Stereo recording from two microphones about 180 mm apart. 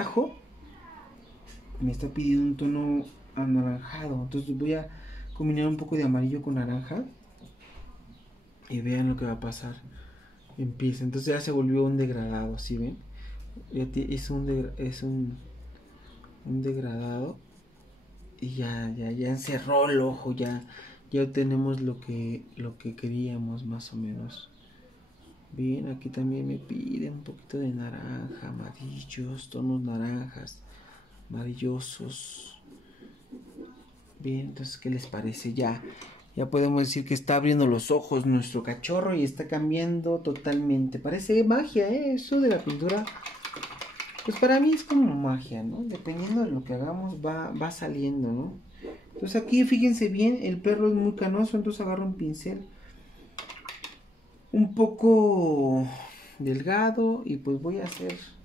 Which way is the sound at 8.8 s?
50° left (ahead or behind).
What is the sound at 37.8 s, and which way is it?
Speech, 65° left (ahead or behind).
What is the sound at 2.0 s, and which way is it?
Speech, 40° left (ahead or behind).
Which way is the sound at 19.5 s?
55° left (ahead or behind).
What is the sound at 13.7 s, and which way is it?
Speech, 50° left (ahead or behind).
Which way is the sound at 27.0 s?
45° left (ahead or behind).